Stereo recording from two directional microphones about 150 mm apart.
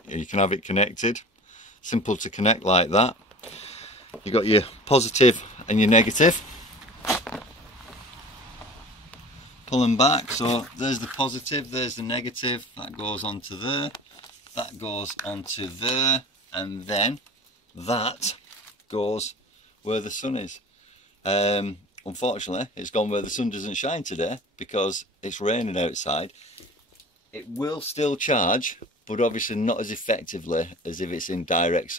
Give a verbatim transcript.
you can have it connected. Simple to connect like that. You've got your positive and your negative. Pull them back, so there's the positive, there's the negative, that goes onto there, that goes onto there, and then that goes where the sun is. Um, unfortunately, it's gone where the sun doesn't shine today because it's raining outside. It will still charge, but obviously not as effectively as if it's in direct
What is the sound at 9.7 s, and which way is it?
Speech, 50° left (ahead or behind).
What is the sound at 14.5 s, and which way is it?
Speech, 45° left (ahead or behind).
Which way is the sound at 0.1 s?
55° left (ahead or behind).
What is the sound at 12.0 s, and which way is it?
Speech, 35° left (ahead or behind).